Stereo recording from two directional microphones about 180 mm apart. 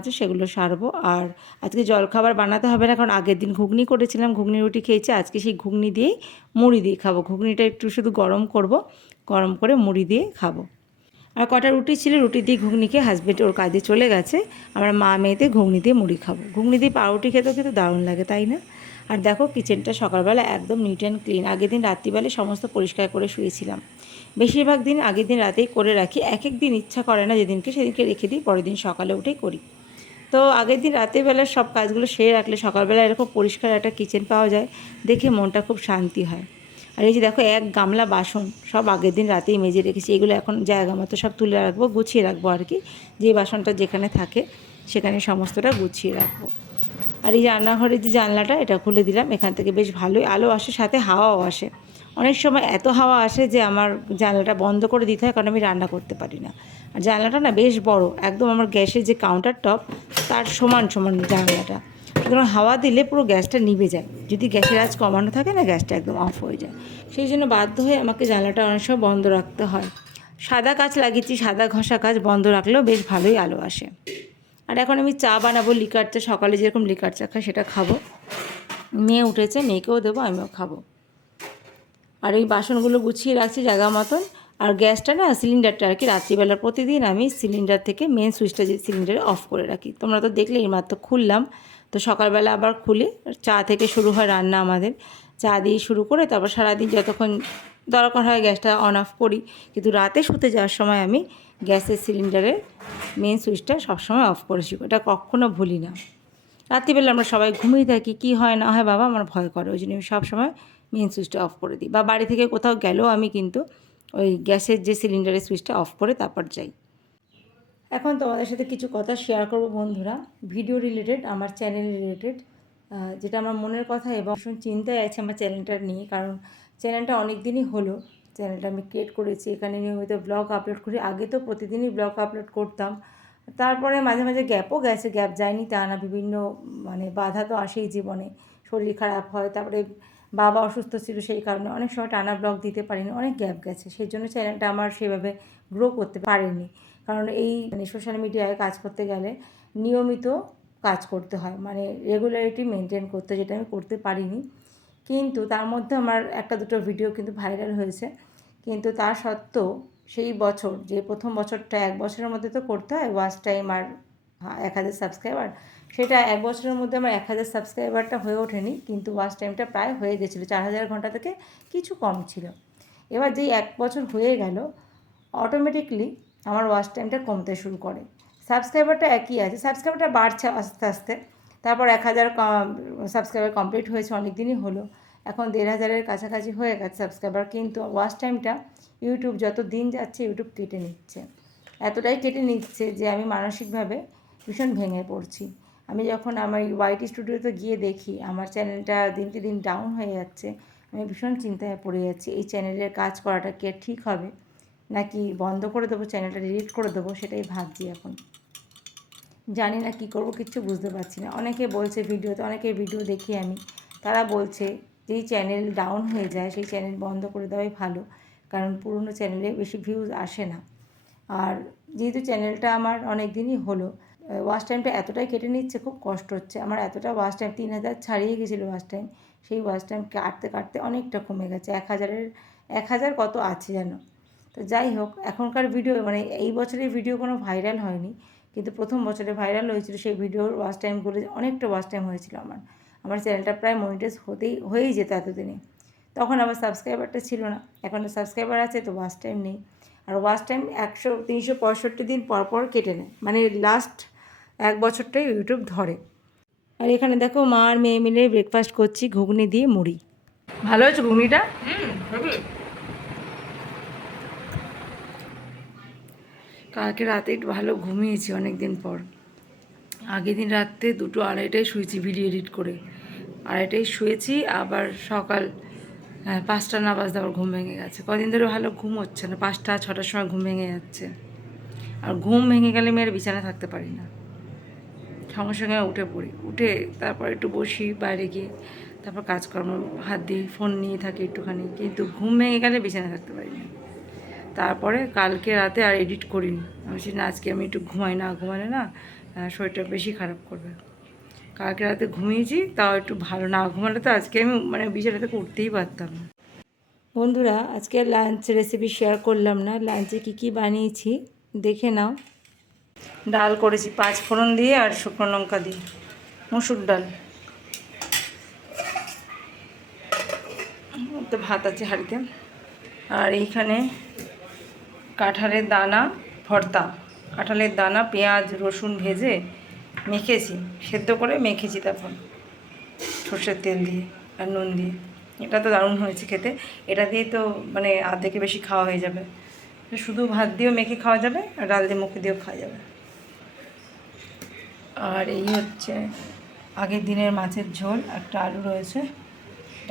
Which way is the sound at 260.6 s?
5° left (ahead or behind).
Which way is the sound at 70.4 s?
45° left (ahead or behind).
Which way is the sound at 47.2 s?
35° left (ahead or behind).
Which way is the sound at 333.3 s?
5° left (ahead or behind).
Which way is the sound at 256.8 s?
35° left (ahead or behind).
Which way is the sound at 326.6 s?
5° left (ahead or behind).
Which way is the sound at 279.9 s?
10° left (ahead or behind).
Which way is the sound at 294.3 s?
10° left (ahead or behind).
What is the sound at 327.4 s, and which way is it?
A woman's voice, centre (ahead or behind).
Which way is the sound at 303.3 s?
5° left (ahead or behind).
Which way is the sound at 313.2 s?
Centre (ahead or behind).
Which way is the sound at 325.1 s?
Centre (ahead or behind).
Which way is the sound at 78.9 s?
45° left (ahead or behind).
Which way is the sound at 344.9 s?
Centre (ahead or behind).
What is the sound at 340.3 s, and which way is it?
A woman's voice, 10° left (ahead or behind).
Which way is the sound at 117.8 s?
20° left (ahead or behind).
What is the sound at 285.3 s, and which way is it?
A woman's voice, 10° left (ahead or behind).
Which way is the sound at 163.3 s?
20° left (ahead or behind).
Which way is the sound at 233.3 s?
20° left (ahead or behind).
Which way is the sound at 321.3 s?
Centre (ahead or behind).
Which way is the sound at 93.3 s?
40° left (ahead or behind).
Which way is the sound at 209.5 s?
15° left (ahead or behind).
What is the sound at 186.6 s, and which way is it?
A woman's voice, 20° left (ahead or behind).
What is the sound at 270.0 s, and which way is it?
Speech, 10° left (ahead or behind).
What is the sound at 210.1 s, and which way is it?
A woman's voice, 15° left (ahead or behind).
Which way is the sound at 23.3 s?
30° left (ahead or behind).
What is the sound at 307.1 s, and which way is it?
A woman's voice, 35° left (ahead or behind).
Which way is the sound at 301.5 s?
5° left (ahead or behind).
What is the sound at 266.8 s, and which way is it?
Speech, 5° left (ahead or behind).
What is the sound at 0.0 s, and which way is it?
A woman's voice, 40° left (ahead or behind).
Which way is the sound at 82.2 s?
25° left (ahead or behind).